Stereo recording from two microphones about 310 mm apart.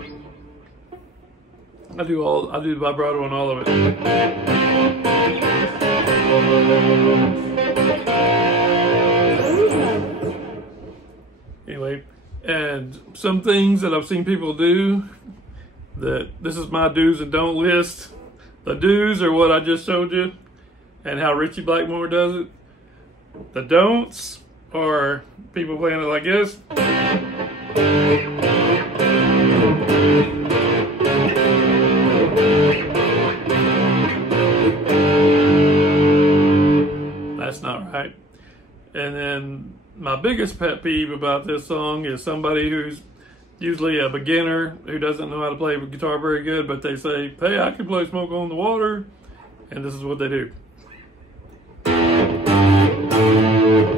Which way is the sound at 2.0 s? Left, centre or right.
Centre.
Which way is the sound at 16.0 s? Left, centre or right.
Centre.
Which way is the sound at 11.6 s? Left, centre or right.
Centre.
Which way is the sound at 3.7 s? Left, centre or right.
Centre.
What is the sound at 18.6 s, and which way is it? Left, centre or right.
Speech, centre.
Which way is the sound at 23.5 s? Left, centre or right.
Centre.